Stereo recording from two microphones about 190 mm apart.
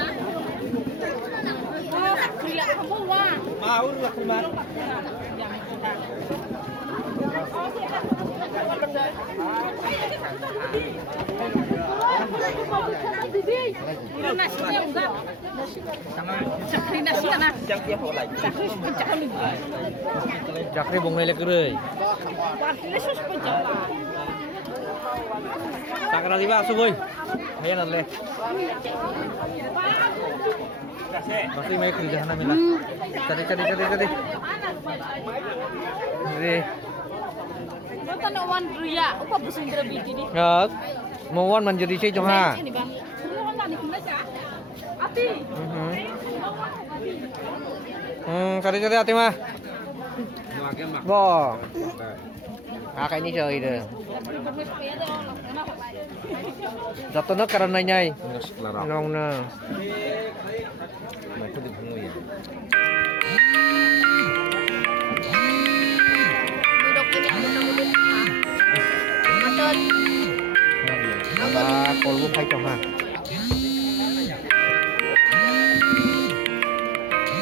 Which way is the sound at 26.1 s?
30° left (ahead or behind).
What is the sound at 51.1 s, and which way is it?
Speech, 15° right (ahead or behind).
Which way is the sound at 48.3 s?
Centre (ahead or behind).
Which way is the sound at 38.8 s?
Centre (ahead or behind).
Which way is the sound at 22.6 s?
45° right (ahead or behind).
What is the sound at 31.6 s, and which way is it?
Speech, 25° left (ahead or behind).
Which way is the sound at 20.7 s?
20° left (ahead or behind).